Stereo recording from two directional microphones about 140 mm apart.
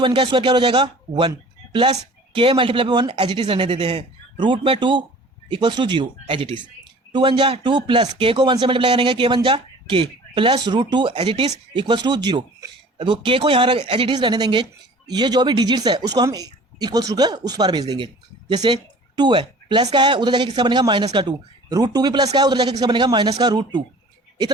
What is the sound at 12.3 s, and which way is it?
Speech, 35° right (ahead or behind).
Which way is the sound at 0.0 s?
35° right (ahead or behind).